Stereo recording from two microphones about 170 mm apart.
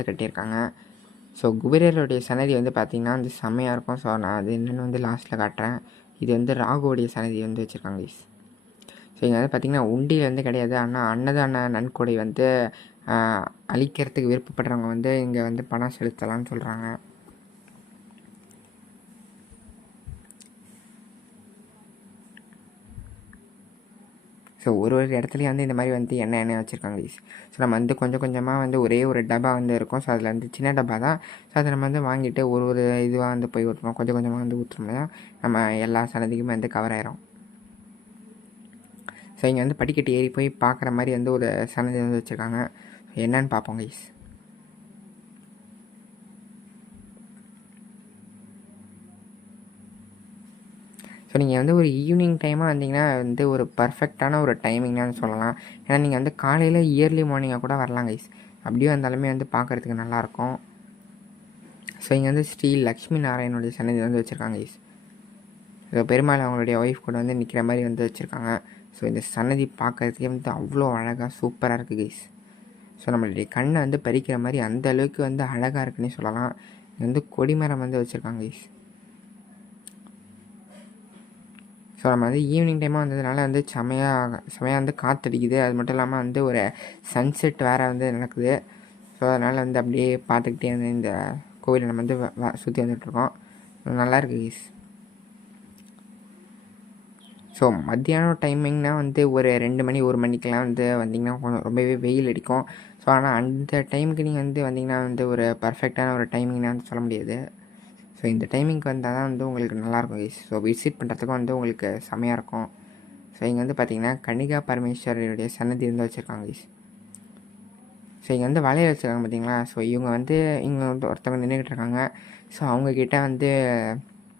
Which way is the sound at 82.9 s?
25° left (ahead or behind).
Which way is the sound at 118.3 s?
25° left (ahead or behind).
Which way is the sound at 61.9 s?
25° left (ahead or behind).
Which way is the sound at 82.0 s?
25° left (ahead or behind).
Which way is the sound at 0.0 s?
25° left (ahead or behind).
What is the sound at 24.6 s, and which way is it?
Speech, 25° left (ahead or behind).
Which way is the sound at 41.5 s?
25° left (ahead or behind).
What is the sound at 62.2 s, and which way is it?
Speech, 25° left (ahead or behind).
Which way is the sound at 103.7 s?
25° left (ahead or behind).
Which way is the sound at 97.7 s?
20° left (ahead or behind).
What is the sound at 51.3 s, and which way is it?
Speech, 25° left (ahead or behind).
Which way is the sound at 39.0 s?
25° left (ahead or behind).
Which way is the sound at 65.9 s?
25° left (ahead or behind).